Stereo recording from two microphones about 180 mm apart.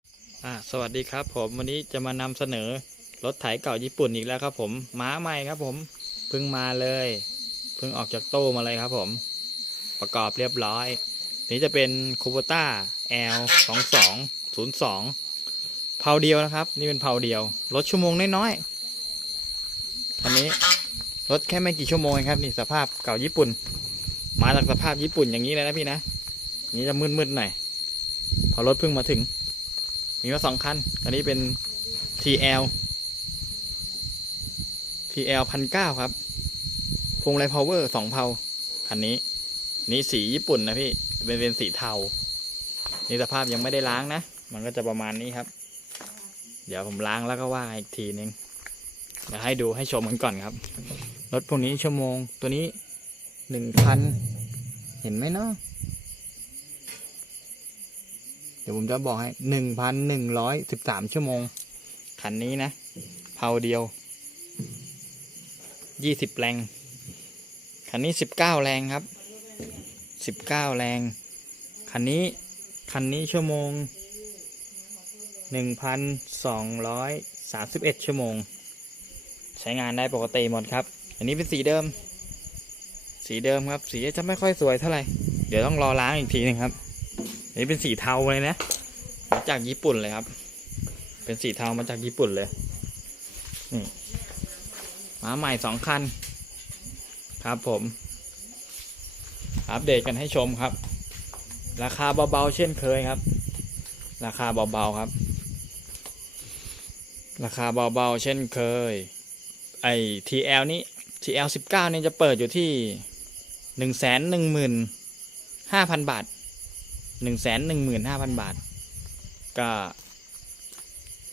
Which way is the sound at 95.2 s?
5° left (ahead or behind).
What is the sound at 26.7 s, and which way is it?
Speech, 10° left (ahead or behind).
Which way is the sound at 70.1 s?
Centre (ahead or behind).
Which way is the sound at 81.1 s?
5° right (ahead or behind).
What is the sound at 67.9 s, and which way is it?
Speech, 5° right (ahead or behind).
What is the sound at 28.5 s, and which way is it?
Speech, 10° left (ahead or behind).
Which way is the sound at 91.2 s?
Centre (ahead or behind).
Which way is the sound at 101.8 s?
5° left (ahead or behind).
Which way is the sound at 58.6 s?
20° right (ahead or behind).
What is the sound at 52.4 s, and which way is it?
Speech, 5° right (ahead or behind).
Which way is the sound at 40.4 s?
Centre (ahead or behind).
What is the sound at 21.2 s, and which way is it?
Speech, centre (ahead or behind).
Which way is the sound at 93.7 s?
15° right (ahead or behind).